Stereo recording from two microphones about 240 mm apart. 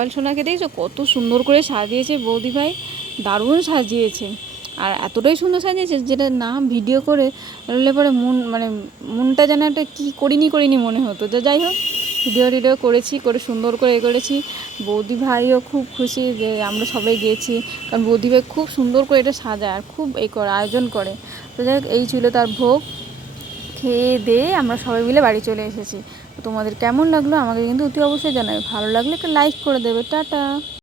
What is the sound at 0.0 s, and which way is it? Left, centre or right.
Speech, right.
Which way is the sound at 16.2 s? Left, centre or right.
Centre.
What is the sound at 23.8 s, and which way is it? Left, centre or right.
Speech, centre.